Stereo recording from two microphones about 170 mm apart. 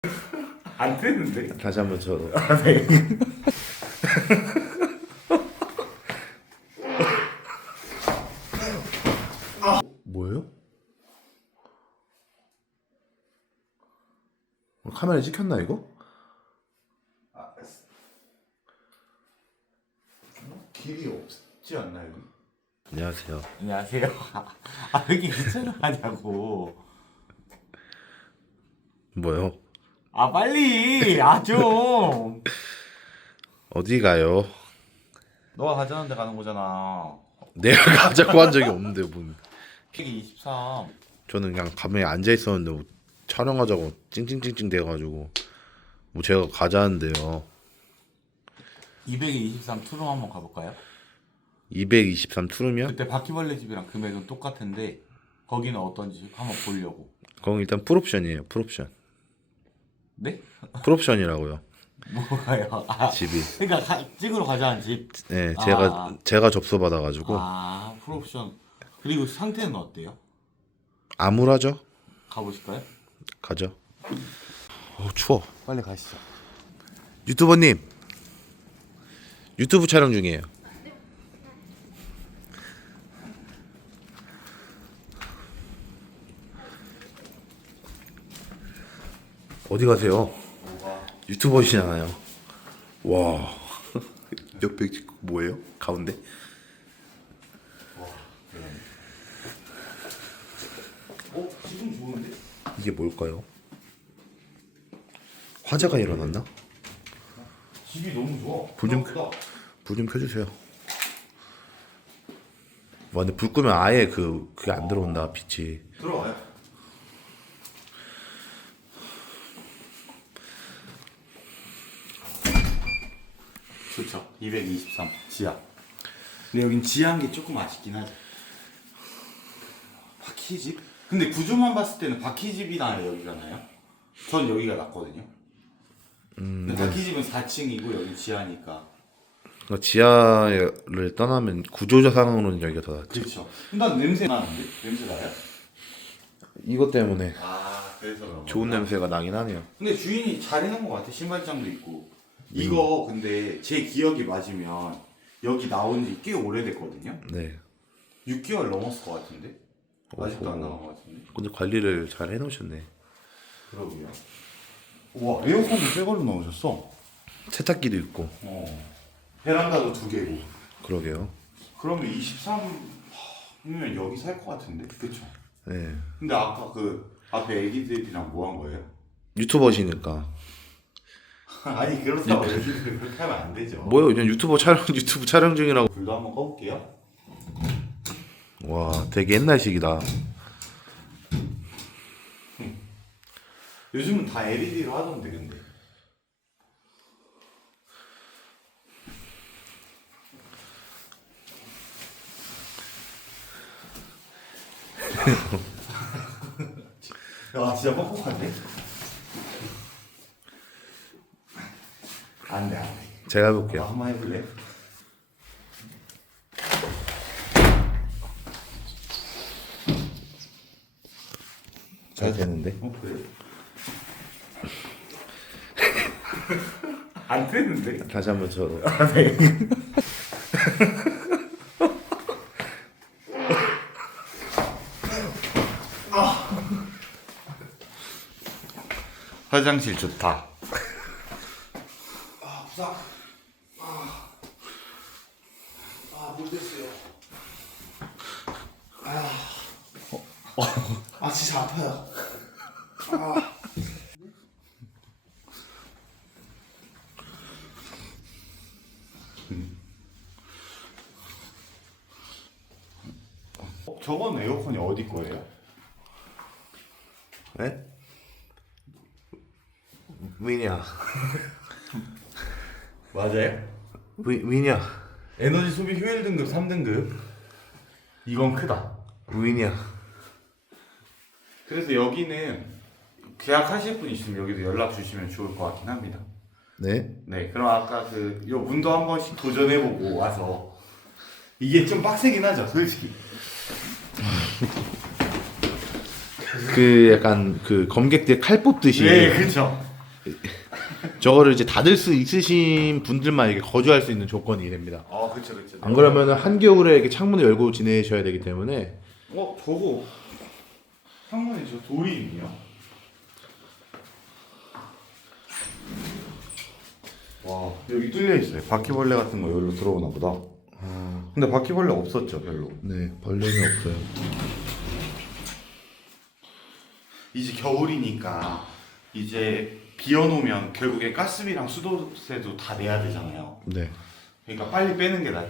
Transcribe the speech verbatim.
안 되는데. 다시 한번 저도. 아, 네. 뭐예요? 카메라에 찍혔나 이거? 아, 길이 없지 않나 여기? 안녕하세요. 안녕하세요. 아 여기 괜찮아 하냐고. 뭐요? 아 빨리. 아 좀. 어디 가요? 너가 가자는 데 가는 거잖아. 내가 가자고 한 적이 없는데 뭐. 킥이 이십삼. 저는 그냥 가만히 앉아 있었는데 뭐 촬영하자고 찡찡찡찡 돼가지고 뭐 제가 가자는데요. 이백이십삼 투룸 한번 가볼까요? 이백이십삼 투룸이요? 그때 바퀴벌레 집이랑 금액은 똑같은데 거기는 어떤지 한번 보려고. 거기 일단 풀옵션이에요. 풀옵션. 네? 풀옵션이라고요. 뭐가요? 아, 집이. 그러니까 가, 찍으러 가자는 집. 네, 제가 아, 제가 접수 받아가지고. 아, 풀옵션. 그리고 상태는 어때요? 암울하죠? 가보실까요? 가죠. 어 추워. 빨리 가시죠. 유튜버님. 유튜브 촬영 중이에요. 어디 가세요? 유튜버시잖아요. 와. 옆에 뭐예요? 가운데? 와. 어? 지금 좋은데? 이게 뭘까요? 화재가 일어났나? 집이 너무 좋아. 불 좀 불 좀 켜주세요. 와 근데 불 끄면 아예 그 그게 안 들어온다 빛이. 들어와요. 좋죠. 이백이십삼 지하. 근데 여긴 지하인 게 조금 아쉽긴 하죠. 바퀴집? 근데 구조만 봤을 때는 바퀴집이나 여기가 나요? 전 여기가 낫거든요. 음, 근데 네. 바퀴집은 사 층이고 여기 지하니까. 그러니까 지하를 떠나면 구조상으로는 여기가 더 낫죠. 그렇죠. 난 냄새 나는데? 냄새 나요? 이것 때문에. 아 그래서 그런 좋은 건가? 냄새가 나긴 하네요. 근데 주인이 잘 해놓은 것 같아. 신발장도 있고. 이거 근데 제 기억이 맞으면 여기 나온 지 꽤 오래됐거든요. 네. 육 개월 넘었을 것 같은데. 아직도 오호. 안 나온 것 같은데. 근데 관리를 잘 해놓으셨네. 그러게요. 우와 에어컨도 새 걸로 넣으셨어. 세탁기도 있고. 어. 베란다도 두 개고. 그러게요. 그러면 이십삼이면 여기 살 것 같은데, 그쵸? 네. 근데 아까 그 앞에 애기들이랑 뭐 한 거예요? 유튜버시니까. 아니 그렇다고 애들을 그렇게 하면 안 되죠. 뭐요? 그냥 유튜버 촬영 유튜브 촬영 중이라고. 불도 한번 꺼볼게요. 와, 되게 옛날식이다. 요즘은 다 엘이디로 하던데 근데. 야 진짜 뻑뻑한데? 안돼 안돼. 제가 해볼게요. 아, 한번 해볼래? 잘 되는데? 어 그래? 안 되는데? 다시 한번 저. 아 네. 화장실 좋다. 아, 부상. 아, 아, 물 됐어요. 아, 어, 어. 아, 진짜 아파요. 아. 음. 어, 저건 에어컨이 어디 거예요? 네? 미냐. 맞아요? 미, 미냐. 에너지 소비 효율 등급 삼 등급. 이건 크다. 미냐. 그래서 여기는 계약하실 분 있으면 여기도 연락 주시면 좋을 것 같긴 합니다. 네. 네. 그럼 아까 그 요 문도 한 번씩 도전해보고 와서. 이게 좀 빡세긴 하죠, 솔직히. 그 약간 그 검객대 칼 뽑듯이. 네, 그렇죠. 저거를 이제 닫을 수 있으신 분들만 이렇게 거주할 수 있는 조건이 됩니다. 아, 그렇죠, 그렇죠. 안 그러면은 한겨울에 이렇게 창문을 열고 지내셔야 되기 때문에. 어, 저거 창문이 저 돌이 있네요. 와, 여기 뚫려 있어요. 바퀴벌레 같은 거 여기로 들어오나 보다. 아... 근데 바퀴벌레 없었죠, 별로. 네, 벌레는 없어요. 이제 겨울이니까 이제 비워놓으면 결국에 가스비랑 수도세도 다 내야 되잖아요. 네. 그러니까 빨리 빼는 게 나,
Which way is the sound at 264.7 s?
20° right (ahead or behind).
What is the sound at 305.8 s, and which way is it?
Speech, 15° left (ahead or behind).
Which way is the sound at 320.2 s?
20° right (ahead or behind).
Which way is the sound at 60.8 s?
10° left (ahead or behind).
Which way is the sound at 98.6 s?
15° left (ahead or behind).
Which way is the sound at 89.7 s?
15° left (ahead or behind).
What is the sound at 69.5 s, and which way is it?
Speech, 40° left (ahead or behind).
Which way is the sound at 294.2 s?
5° left (ahead or behind).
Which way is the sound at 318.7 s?
20° right (ahead or behind).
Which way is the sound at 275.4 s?
65° right (ahead or behind).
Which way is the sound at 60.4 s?
10° left (ahead or behind).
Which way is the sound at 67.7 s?
15° left (ahead or behind).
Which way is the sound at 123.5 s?
15° left (ahead or behind).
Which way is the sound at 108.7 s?
15° left (ahead or behind).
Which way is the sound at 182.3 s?
5° left (ahead or behind).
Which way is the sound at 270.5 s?
20° left (ahead or behind).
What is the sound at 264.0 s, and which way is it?
Speech, 5° right (ahead or behind).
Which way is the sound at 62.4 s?
30° left (ahead or behind).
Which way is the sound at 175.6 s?
15° left (ahead or behind).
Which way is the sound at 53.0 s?
25° left (ahead or behind).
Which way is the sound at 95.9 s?
10° left (ahead or behind).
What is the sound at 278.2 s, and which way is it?
Speech, 10° right (ahead or behind).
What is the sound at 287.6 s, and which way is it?
A man's voice, 15° left (ahead or behind).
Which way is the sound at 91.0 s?
10° left (ahead or behind).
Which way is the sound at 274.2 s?
10° left (ahead or behind).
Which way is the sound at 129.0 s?
15° left (ahead or behind).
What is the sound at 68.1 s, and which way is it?
Speech, 35° left (ahead or behind).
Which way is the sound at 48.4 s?
15° left (ahead or behind).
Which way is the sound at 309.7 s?
75° left (ahead or behind).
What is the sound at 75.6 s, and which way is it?
Speech, 40° left (ahead or behind).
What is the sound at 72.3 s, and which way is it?
Speech, 15° left (ahead or behind).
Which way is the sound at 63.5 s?
35° left (ahead or behind).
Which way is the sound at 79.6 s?
5° right (ahead or behind).